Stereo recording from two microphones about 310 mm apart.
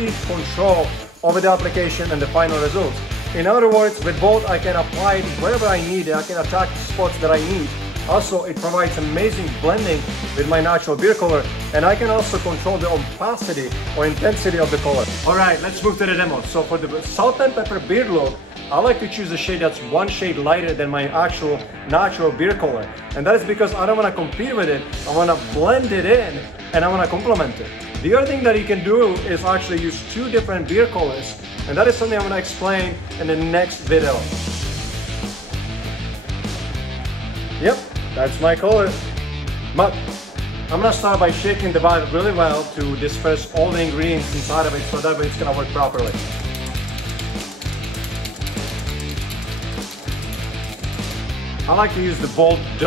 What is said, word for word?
control over the application and the final results. In other words, with Bolt I can apply it wherever I need it. I can attack the spots that I need. Also, it provides amazing blending with my natural beer color, and I can also control the opacity or intensity of the color. Alright, let's move to the demo. So for the salt and pepper beer look, I like to choose a shade that's one shade lighter than my actual natural beer color. And that is because I don't want to compete with it, I want to blend it in and I want to complement it. The other thing that you can do is actually use two different beer colors, and that is something I'm going to explain in the next video. Yep, that's my color. But I'm going to start by shaking the vial really well to disperse all the ingredients inside of it so that it's going to work properly. I like to use the Bolt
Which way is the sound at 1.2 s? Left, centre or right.
Centre.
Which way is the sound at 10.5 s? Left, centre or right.
Centre.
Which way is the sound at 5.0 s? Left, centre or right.
Centre.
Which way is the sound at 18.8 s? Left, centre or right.
Centre.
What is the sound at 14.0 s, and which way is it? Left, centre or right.
Speech, centre.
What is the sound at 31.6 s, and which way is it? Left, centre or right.
Speech, centre.